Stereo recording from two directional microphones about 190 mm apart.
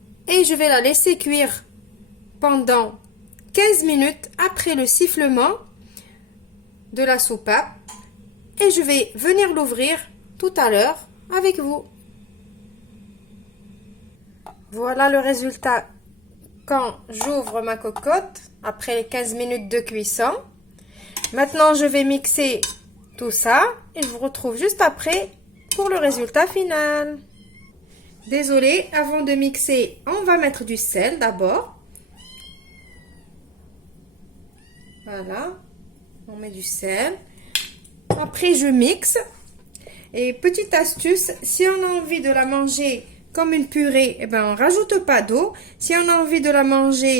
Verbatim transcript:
Et je vais la laisser cuire pendant quinze minutes après le sifflement de la soupape. Et je vais venir l'ouvrir tout à l'heure avec vous. Voilà le résultat quand j'ouvre ma cocotte après les quinze minutes de cuisson. Maintenant, je vais mixer tout ça et je vous retrouve juste après pour le résultat final. Désolée, avant de mixer, on va mettre du sel d'abord. Voilà, on met du sel. Après, je mixe. Et petite astuce, si on a envie de la manger comme une purée, eh ben, on rajoute pas d'eau. Si on a envie de la manger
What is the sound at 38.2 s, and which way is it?
A woman's voice, 40° right (ahead or behind).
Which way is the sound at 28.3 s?
60° right (ahead or behind).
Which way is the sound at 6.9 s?
55° left (ahead or behind).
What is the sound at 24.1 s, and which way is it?
Dishes, 5° left (ahead or behind).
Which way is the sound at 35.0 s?
55° right (ahead or behind).